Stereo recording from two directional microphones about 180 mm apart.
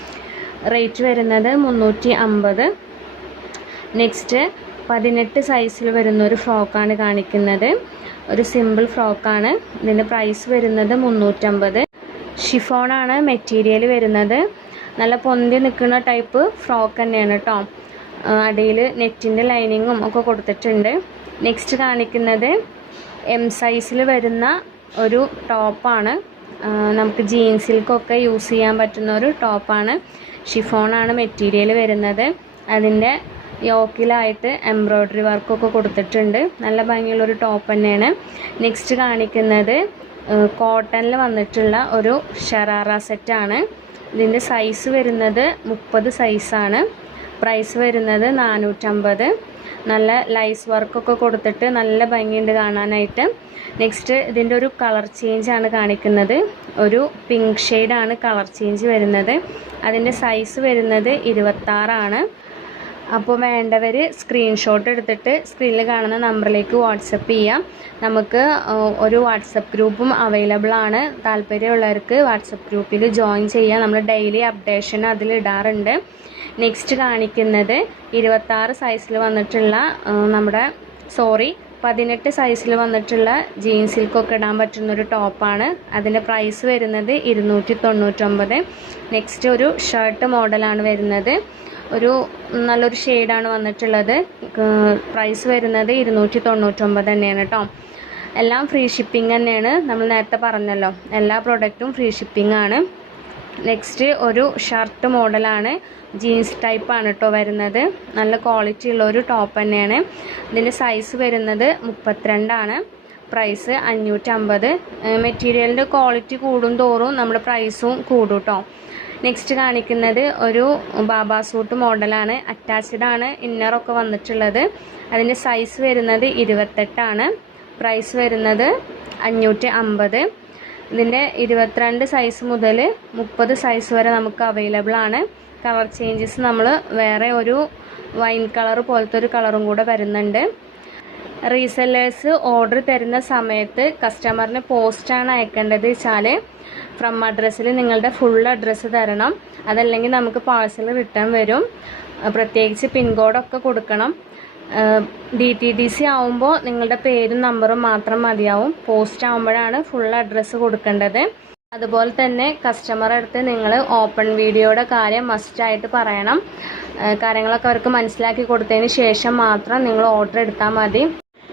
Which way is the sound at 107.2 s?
30° right (ahead or behind).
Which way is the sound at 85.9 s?
25° right (ahead or behind).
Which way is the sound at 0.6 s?
30° right (ahead or behind).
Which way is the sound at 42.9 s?
35° right (ahead or behind).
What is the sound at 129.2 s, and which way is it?
A woman's voice, 30° right (ahead or behind).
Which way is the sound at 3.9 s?
30° right (ahead or behind).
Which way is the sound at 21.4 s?
35° right (ahead or behind).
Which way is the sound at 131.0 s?
25° right (ahead or behind).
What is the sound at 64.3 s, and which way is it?
A woman's voice, 30° right (ahead or behind).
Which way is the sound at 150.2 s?
20° right (ahead or behind).